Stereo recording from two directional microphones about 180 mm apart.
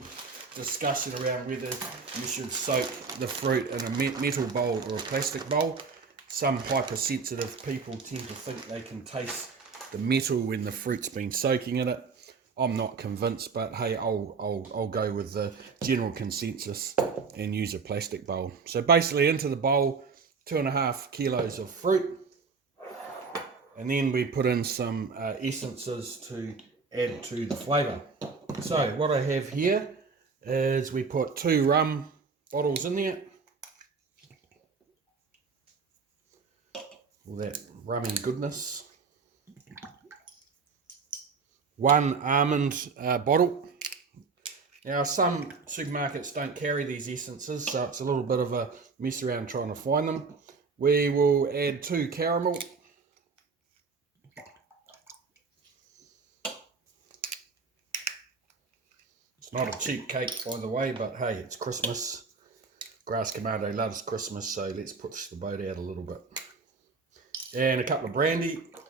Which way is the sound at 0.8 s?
55° right (ahead or behind).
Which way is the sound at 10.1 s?
60° right (ahead or behind).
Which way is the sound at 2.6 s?
50° right (ahead or behind).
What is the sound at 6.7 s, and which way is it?
Speech, 55° right (ahead or behind).